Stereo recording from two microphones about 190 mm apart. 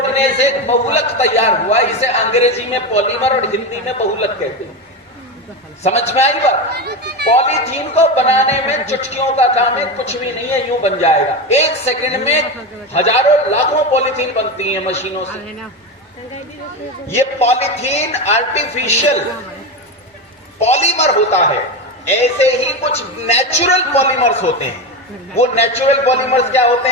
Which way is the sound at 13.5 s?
35° left (ahead or behind).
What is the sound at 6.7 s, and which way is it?
Speech, 60° right (ahead or behind).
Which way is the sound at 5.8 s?
35° left (ahead or behind).